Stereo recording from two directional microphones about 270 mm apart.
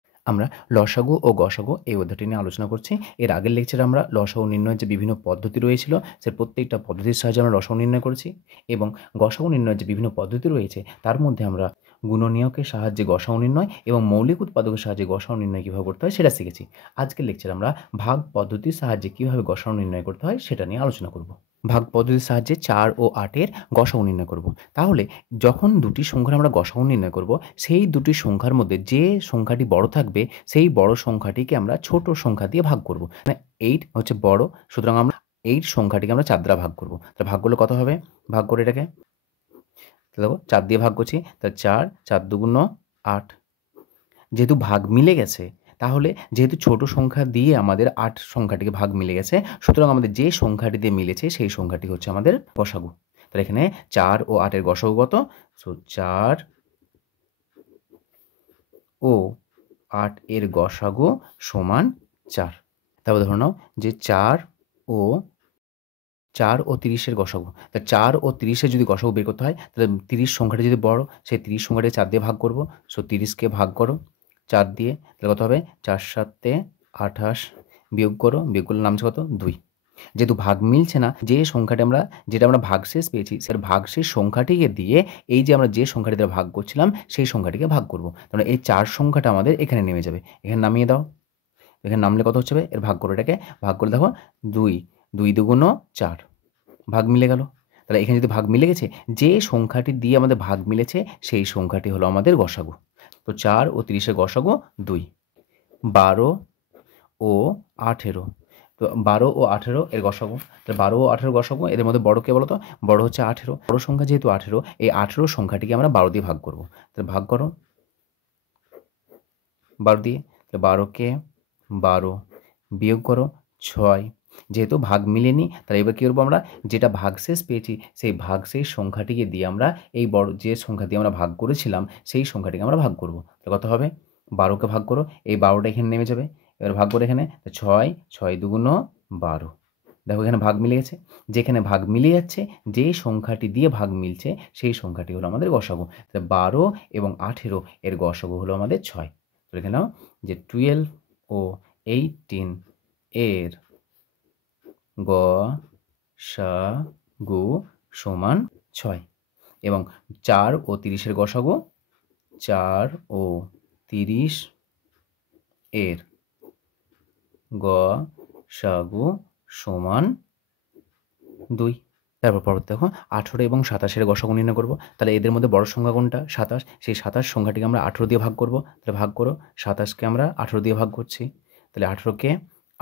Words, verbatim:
আমরা লসাগু ও গসাগু এই অধ্যায়টি নিয়ে আলোচনা করছি। এর আগের লেকচারে আমরা লসাগু নির্ণয়ের যে বিভিন্ন পদ্ধতি রয়েছিল সে প্রত্যেকটা পদ্ধতির সাহায্যে আমরা লসাগু নির্ণয় করেছি এবং গসাগু নির্ণয়ের যে বিভিন্ন পদ্ধতি রয়েছে তার মধ্যে আমরা গুণনীয়কের সাহায্যে গসাগু নির্ণয় এবং মৌলিক উৎপাদকের সাহায্যে গসাগু নির্ণয় কীভাবে করতে হয় সেটা শিখেছি। আজকের লেকচারে আমরা ভাগ পদ্ধতির সাহায্যে কীভাবে গসাগু নির্ণয় করতে হয় সেটা নিয়ে আলোচনা করব। ভাগ পদ্ধতির সাহায্যে চার ও আটের গসাগু নির্ণয় করব। তাহলে যখন দুটি সংখ্যার আমরা গসাগু নির্ণয় করব সেই দুটি সংখ্যার মধ্যে যে সংখ্যাটি বড় থাকবে সেই বড় সংখ্যাটিকে আমরা ছোট সংখ্যা দিয়ে ভাগ করব। মানে এইট হচ্ছে বড়, সুতরাং আমরা এইট সংখ্যাটিকে আমরা চার দ্বারা ভাগ করব। তাহলে ভাগ করলে কত হবে? ভাগ করে এটাকে দেখো চার দিয়ে ভাগ করছি, তাহলে চার চার দুগুণ আট। যেহেতু ভাগ মিলে গেছে তাহলে যেহেতু ছোট সংখ্যা দিয়ে আমাদের আট সংখ্যাটিকে ভাগ মিলে গেছে, সুতরাং আমাদের যে সংখ্যাটি দিয়ে মিলেছে সেই সংখ্যাটি হচ্ছে আমাদের গসাগু। তাহলে এখানে চার ও আটের গসাগু কত? সো চার ও আট এর গসাগু সমান চার। তারপর ধরে নাও যে চার ও চার ও তিরিশের গসাগু। তা চার ও তিরিশের যদি গসাগু বের করতে হয় তাহলে তিরিশ সংখ্যাটি যদি বড়, সেই তিরিশ সংখ্যাটি চার দিয়ে ভাগ করব। সো তিরিশকে ভাগ করো চার দিয়ে, তাহলে কত হবে? চার সাতে আঠাশ, বিয়োগ করো, বিয়োগ করলে নামছে কত? দুই। যেহেতু ভাগ মিলছে না, যে সংখ্যাটি আমরা যেটা আমরা ভাগশেষ পেয়েছি সেটা ভাগশেষ সংখ্যাটিকে দিয়ে এই যে আমরা যে সংখ্যাটিতে ভাগ করছিলাম সেই সংখ্যাটিকে ভাগ করব। তাহলে এই চার সংখ্যাটা আমাদের এখানে নেমে যাবে, এখানে নামিয়ে দাও। এখানে নামলে কত হচ্ছে? এর ভাগ করে এটাকে ভাগ করে দেখো দুই, দুই দুগুণ চার, ভাগ মিলে গেল। তাহলে এখানে যদি ভাগ মিলে গেছে, যে সংখ্যাটি দিয়ে আমাদের ভাগ মিলেছে সেই সংখ্যাটি হলো আমাদের গসাগু। তো চার ও তিরিশের গসাগু দুই। বারো ও আঠেরো, তো বারো ও আঠেরো এর গসাগু। তাহলে বারো ও আঠেরো গসাগু, এদের মধ্যে বড় কে বলো তো? বড় হচ্ছে আঠেরো। বড় সংখ্যা যেহেতু আঠেরো, এই আঠেরো সংখ্যাটিকে আমরা বারো দিয়ে ভাগ করব। তাহলে ভাগ করো বারো দিয়ে, তাহলে বারোকে বারো, বিয়োগ করো ছয়। যেহেতু ভাগ মিলেনি তাহলে এবার কী করবো? আমরা যেটা ভাগশেষ পেয়েছি সেই ভাগশেষ সংখ্যাটিকে দিয়ে আমরা এই বড় যে সংখ্যা দিয়ে আমরা ভাগ করেছিলাম সেই সংখ্যাটিকে আমরা ভাগ করব। তাহলে কত হবে? বারোকে ভাগ করো, এই বারোটা এখানে নেমে যাবে। এবার ভাগ করে এখানে ছয়, ছয় দুগুণ বারো। দেখো এখানে ভাগ মিলে গেছে। যেখানে ভাগ মিলে যাচ্ছে, যে সংখ্যাটি দিয়ে ভাগ মিলছে সেই সংখ্যাটি হলো আমাদের গসাগু। তাহলে বারো এবং আঠেরো এর গসাগু হলো আমাদের ছয়। তো এখানে যে টুয়েলভ ও এইটিন এর গসাগু সমান ছয় এবং চার ও তিরিশের গসাগু, চার ও তিরিশ এর গসাগু সমান দুই। তারপর পরবর্তী দেখো আঠেরো এবং সাতাশের গসাগু নির্ণয় করবো। তাহলে এদের মধ্যে বড় সংখ্যা কোনটা? সাতাশ। সেই সাতাশ সংখ্যাটিকে আমরা আঠেরো দিয়ে ভাগ করব। তাহলে ভাগ করো, সাতাশকে আমরা আঠেরো দিয়ে ভাগ করছি। তাহলে আঠেরোকে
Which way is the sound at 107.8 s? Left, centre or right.
Left.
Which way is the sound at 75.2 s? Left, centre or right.
Left.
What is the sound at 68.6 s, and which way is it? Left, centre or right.
Speech, left.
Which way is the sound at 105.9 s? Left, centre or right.
Left.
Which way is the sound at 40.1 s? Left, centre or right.
Left.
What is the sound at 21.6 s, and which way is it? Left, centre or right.
Speech, left.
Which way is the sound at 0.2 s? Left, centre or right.
Left.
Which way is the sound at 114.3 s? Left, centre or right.
Left.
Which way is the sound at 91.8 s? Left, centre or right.
Left.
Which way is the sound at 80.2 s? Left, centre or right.
Left.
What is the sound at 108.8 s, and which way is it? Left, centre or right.
Speech, left.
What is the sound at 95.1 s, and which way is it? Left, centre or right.
Speech, left.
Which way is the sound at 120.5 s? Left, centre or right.
Left.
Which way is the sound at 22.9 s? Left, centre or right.
Left.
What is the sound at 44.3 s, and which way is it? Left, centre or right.
Speech, left.